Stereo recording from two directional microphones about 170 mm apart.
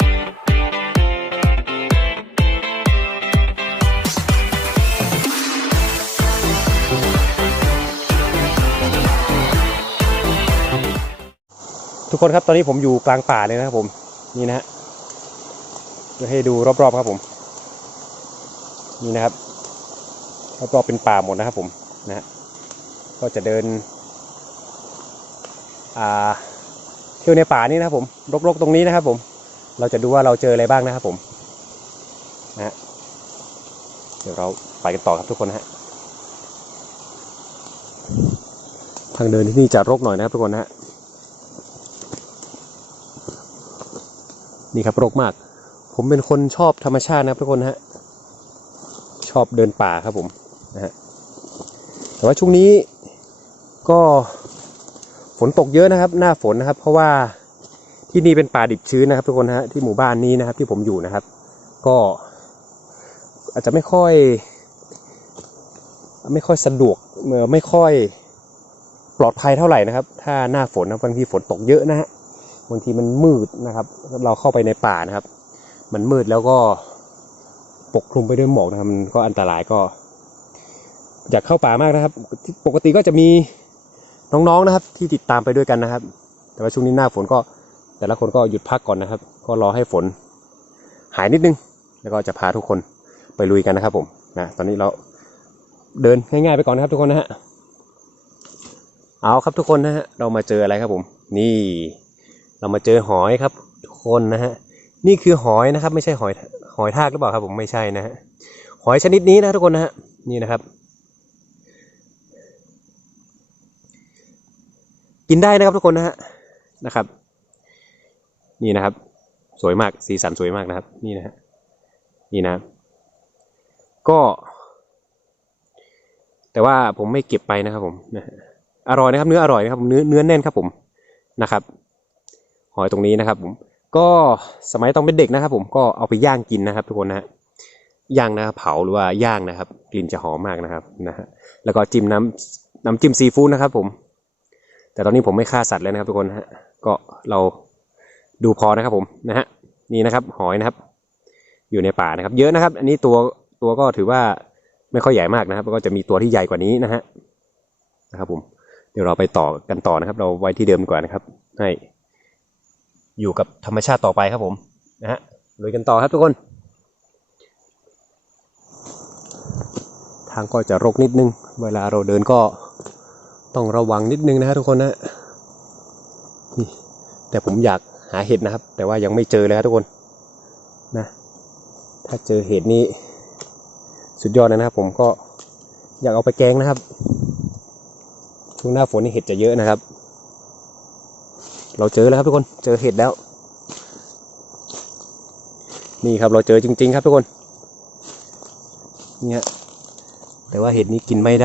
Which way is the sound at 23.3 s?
15° left (ahead or behind).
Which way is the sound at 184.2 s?
10° left (ahead or behind).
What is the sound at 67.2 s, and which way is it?
Speech, 40° left (ahead or behind).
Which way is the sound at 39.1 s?
25° left (ahead or behind).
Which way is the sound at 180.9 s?
15° left (ahead or behind).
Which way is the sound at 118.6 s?
5° left (ahead or behind).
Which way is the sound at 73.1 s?
30° left (ahead or behind).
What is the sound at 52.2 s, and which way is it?
Speech, 25° left (ahead or behind).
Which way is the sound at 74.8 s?
15° left (ahead or behind).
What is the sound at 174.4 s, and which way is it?
Speech, 15° right (ahead or behind).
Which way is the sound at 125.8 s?
5° left (ahead or behind).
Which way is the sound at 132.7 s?
5° left (ahead or behind).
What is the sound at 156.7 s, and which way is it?
Speech, 15° left (ahead or behind).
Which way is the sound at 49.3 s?
30° left (ahead or behind).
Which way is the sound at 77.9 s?
55° left (ahead or behind).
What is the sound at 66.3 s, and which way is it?
Speech, 30° left (ahead or behind).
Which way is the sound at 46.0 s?
25° left (ahead or behind).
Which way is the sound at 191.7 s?
30° left (ahead or behind).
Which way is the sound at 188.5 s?
30° left (ahead or behind).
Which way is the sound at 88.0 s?
30° left (ahead or behind).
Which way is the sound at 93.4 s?
25° left (ahead or behind).